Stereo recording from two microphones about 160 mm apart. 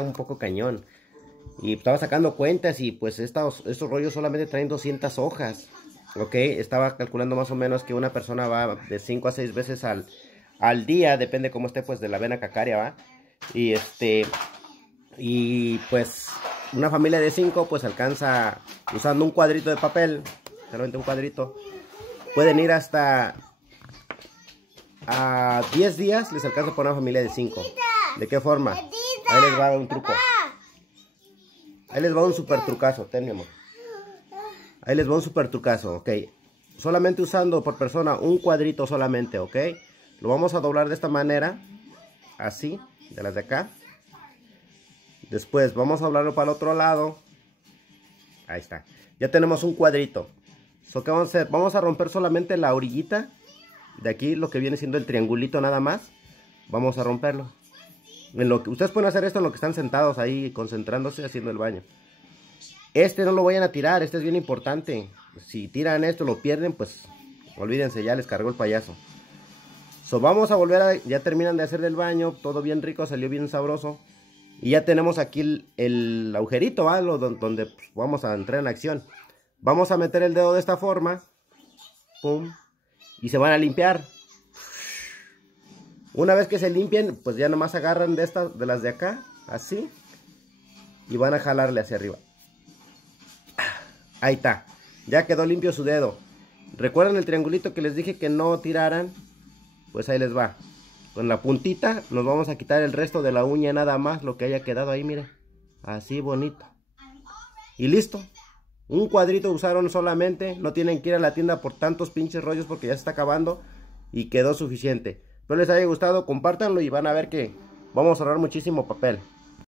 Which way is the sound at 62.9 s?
10° left (ahead or behind).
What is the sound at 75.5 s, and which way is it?
Speech, 55° right (ahead or behind).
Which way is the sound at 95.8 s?
10° left (ahead or behind).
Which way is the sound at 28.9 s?
10° right (ahead or behind).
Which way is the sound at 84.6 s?
10° left (ahead or behind).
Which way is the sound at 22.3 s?
15° left (ahead or behind).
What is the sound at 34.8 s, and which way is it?
Speech, 15° left (ahead or behind).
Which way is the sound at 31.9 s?
15° left (ahead or behind).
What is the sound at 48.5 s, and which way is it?
Speech, 15° left (ahead or behind).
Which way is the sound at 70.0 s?
15° left (ahead or behind).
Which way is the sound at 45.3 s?
15° left (ahead or behind).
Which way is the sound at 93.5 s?
15° left (ahead or behind).